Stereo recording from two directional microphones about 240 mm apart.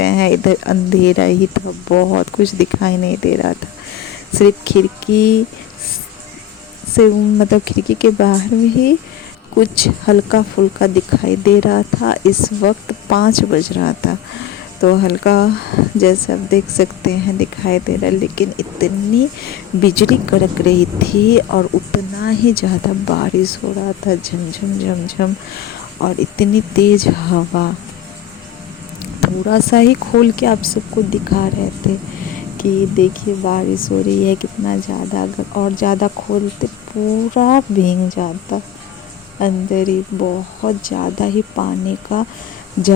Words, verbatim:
हैं। इधर अंधेरा ही था, बहुत कुछ दिखाई नहीं दे रहा था। सिर्फ खिड़की से मतलब खिड़की के बाहर में ही कुछ हल्का फुल्का दिखाई दे रहा था। इस वक्त पाँच बज रहा था, तो हल्का जैसे आप देख सकते हैं दिखाई दे रहा है, लेकिन इतनी बिजली कड़क रही थी और उतना ही ज़्यादा बारिश हो रहा था, झमझम झमझम, और इतनी तेज़ हवा। थोड़ा सा ही खोल के आप सबको दिखा रहे थे कि देखिए बारिश हो रही है कितना ज़्यादा। अगर और ज़्यादा खोलते पूरा भीग जाता अंदर ही। बहुत ज़्यादा ही पानी का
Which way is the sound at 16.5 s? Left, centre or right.
Left.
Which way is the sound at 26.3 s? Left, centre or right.
Left.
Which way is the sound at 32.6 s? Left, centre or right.
Left.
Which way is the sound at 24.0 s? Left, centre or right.
Left.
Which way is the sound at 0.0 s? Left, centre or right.
Left.